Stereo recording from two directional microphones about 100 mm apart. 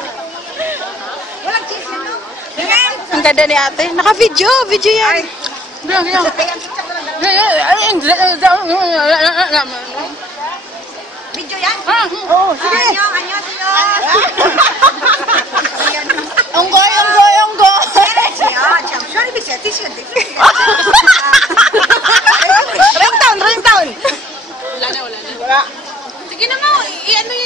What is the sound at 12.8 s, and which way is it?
Speech, 20° right (ahead or behind).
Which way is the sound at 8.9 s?
Centre (ahead or behind).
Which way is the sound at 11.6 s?
Centre (ahead or behind).